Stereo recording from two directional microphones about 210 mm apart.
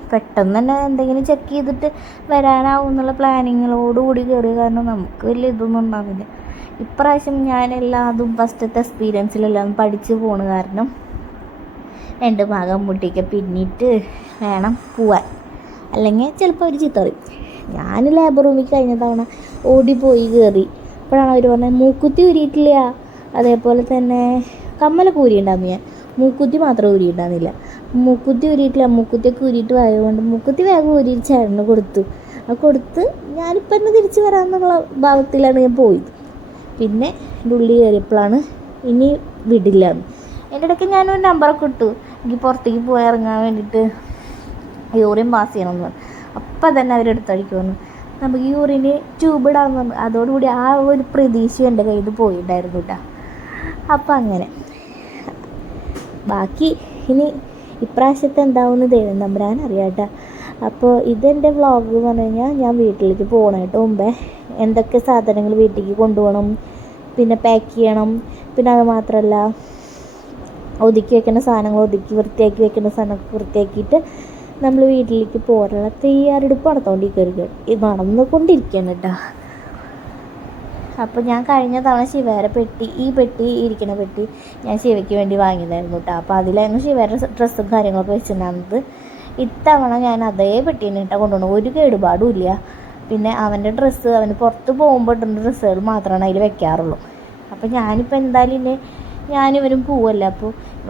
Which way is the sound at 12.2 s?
5° right (ahead or behind).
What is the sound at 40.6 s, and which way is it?
A woman's voice, 10° right (ahead or behind).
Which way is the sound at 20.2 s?
10° right (ahead or behind).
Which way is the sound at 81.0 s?
5° right (ahead or behind).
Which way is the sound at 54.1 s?
15° right (ahead or behind).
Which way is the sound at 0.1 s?
5° right (ahead or behind).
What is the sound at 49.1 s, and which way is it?
A woman's voice, 5° right (ahead or behind).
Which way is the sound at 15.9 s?
25° right (ahead or behind).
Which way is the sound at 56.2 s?
10° right (ahead or behind).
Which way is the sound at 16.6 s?
15° right (ahead or behind).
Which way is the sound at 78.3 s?
15° right (ahead or behind).